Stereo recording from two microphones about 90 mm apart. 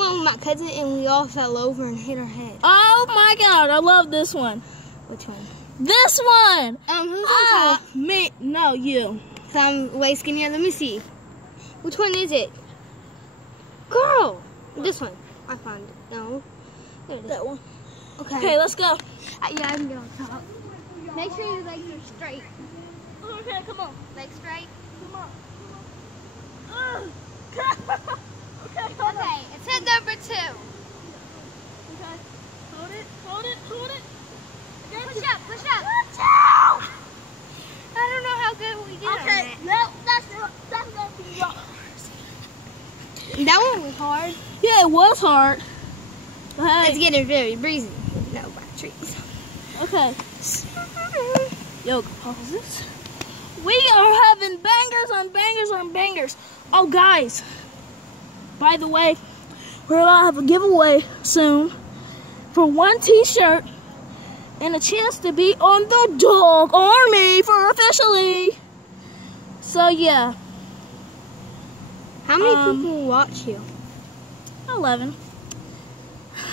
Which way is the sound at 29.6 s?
5° right (ahead or behind).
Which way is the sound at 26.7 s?
25° right (ahead or behind).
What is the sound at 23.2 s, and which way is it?
Speech, 30° right (ahead or behind).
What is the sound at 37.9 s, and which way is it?
Cat, 10° right (ahead or behind).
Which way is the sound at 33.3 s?
30° right (ahead or behind).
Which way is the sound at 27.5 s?
30° right (ahead or behind).